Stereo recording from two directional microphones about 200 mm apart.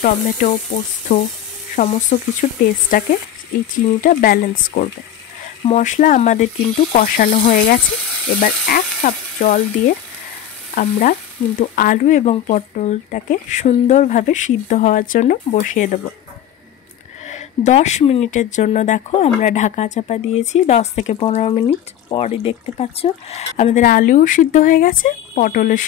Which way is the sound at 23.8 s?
45° left (ahead or behind).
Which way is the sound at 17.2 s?
35° left (ahead or behind).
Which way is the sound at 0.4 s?
45° left (ahead or behind).